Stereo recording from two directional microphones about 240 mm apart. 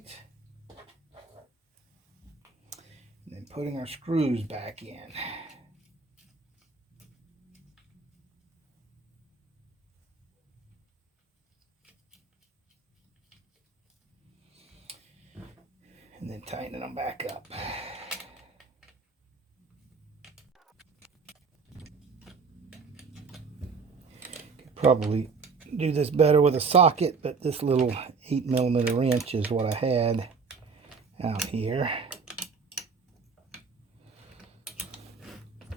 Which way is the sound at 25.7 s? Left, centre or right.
Right.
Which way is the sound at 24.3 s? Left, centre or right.
Right.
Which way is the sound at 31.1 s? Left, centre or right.
Right.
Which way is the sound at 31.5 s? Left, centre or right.
Right.